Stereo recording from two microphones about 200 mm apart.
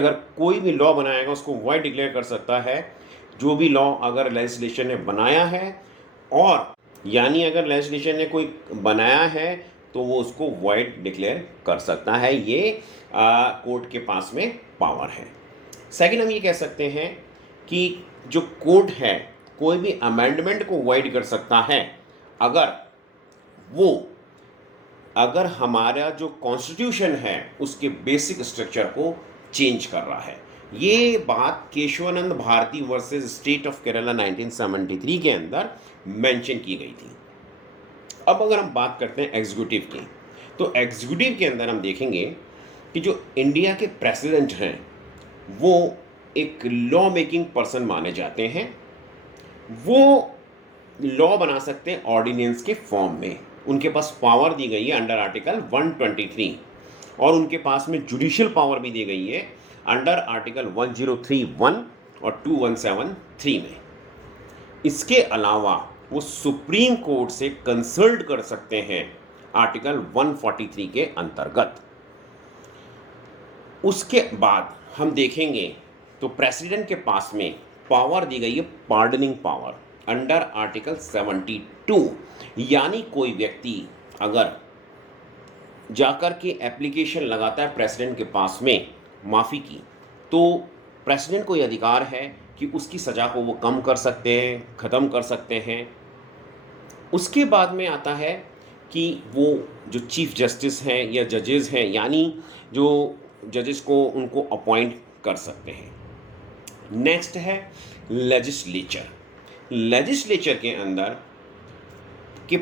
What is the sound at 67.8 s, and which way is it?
Speech, 30° right (ahead or behind).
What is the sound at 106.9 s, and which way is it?
Speech, 30° right (ahead or behind).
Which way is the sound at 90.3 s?
35° right (ahead or behind).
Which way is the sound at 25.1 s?
35° right (ahead or behind).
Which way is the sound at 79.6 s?
35° right (ahead or behind).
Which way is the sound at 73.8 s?
30° right (ahead or behind).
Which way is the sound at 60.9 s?
15° right (ahead or behind).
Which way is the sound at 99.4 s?
40° right (ahead or behind).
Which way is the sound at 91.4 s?
25° right (ahead or behind).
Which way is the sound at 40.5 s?
35° right (ahead or behind).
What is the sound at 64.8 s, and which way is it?
Speech, 30° right (ahead or behind).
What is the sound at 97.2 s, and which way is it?
Speech, 30° right (ahead or behind).